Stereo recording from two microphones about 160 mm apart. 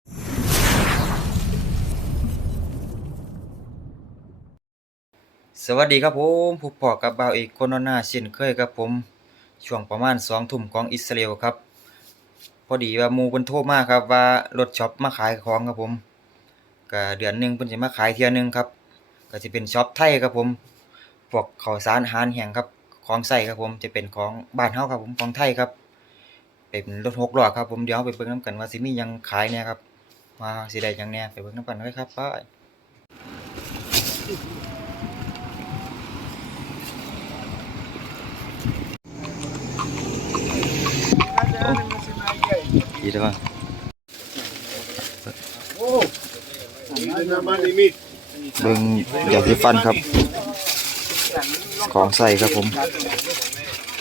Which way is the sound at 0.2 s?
Centre (ahead or behind).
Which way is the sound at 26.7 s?
20° left (ahead or behind).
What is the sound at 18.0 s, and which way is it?
Speech, 15° left (ahead or behind).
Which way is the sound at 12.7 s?
15° left (ahead or behind).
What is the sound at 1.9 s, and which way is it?
Music, centre (ahead or behind).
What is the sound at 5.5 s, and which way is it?
Speech, 15° left (ahead or behind).